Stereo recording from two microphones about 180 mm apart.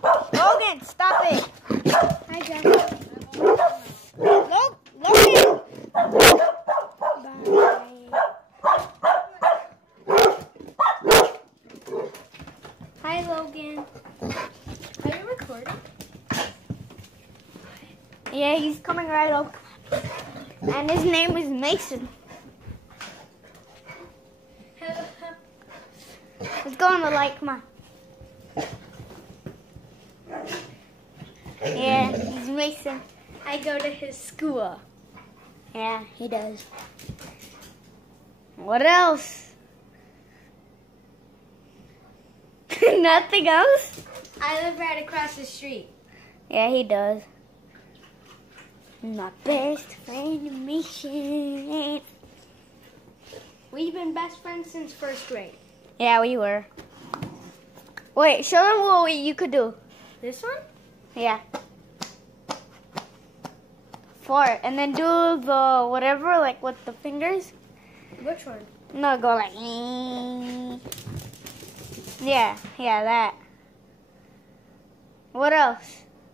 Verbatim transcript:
Logan, stop it. Hi, Jack. Logan. Logan. Bye. Hi, Logan. Are you recording? Yeah, he's coming right up. And his name is Mason. Let's go on the light, come on. Yeah, he's Mason. I go to his school. Yeah, he does. What else? Nothing else? I live right across the street. Yeah, he does. My best friend, Mason. We've been best friends since first grade. Yeah, we were. Wait, show them what you could do. This one? Yeah. Four, and then do the whatever, like with the fingers. Which one? No, go like. Yeah, yeah, that. What else?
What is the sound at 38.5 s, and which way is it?
A woman's voice, 5° left (ahead or behind).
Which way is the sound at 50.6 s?
Centre (ahead or behind).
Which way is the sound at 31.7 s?
Centre (ahead or behind).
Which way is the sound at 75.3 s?
Centre (ahead or behind).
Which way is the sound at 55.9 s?
Centre (ahead or behind).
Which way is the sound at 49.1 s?
20° left (ahead or behind).